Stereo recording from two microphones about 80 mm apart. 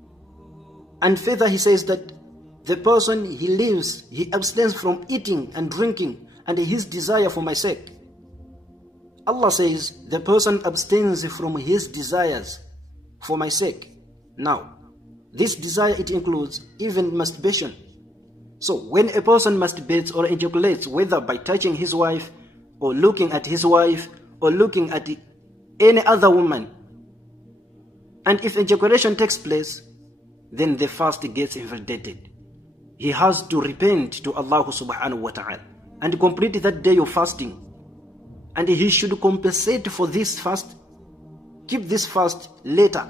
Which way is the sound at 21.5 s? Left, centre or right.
Right.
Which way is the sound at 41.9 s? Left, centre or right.
Right.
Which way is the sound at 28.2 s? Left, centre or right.
Right.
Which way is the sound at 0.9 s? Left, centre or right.
Right.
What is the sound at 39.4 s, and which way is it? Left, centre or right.
Speech, right.